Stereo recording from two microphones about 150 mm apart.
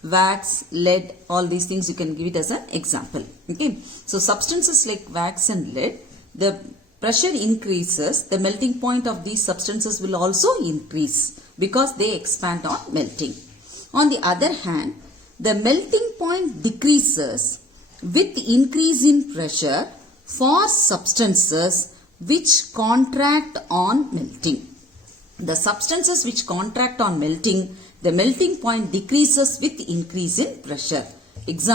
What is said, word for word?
wax, lead, all these things you can give it as an example. Okay, so substances like wax and lead, the pressure increases, the melting point of these substances will also increase because they expand on melting. On the other hand, the melting point decreases with increase in pressure for substances which contract on melting. The substances which contract on melting, the melting point decreases with increase in pressure. Example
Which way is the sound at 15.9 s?
25° right (ahead or behind).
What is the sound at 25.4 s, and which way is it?
Speech, 35° right (ahead or behind).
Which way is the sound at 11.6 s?
35° right (ahead or behind).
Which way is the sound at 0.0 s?
30° right (ahead or behind).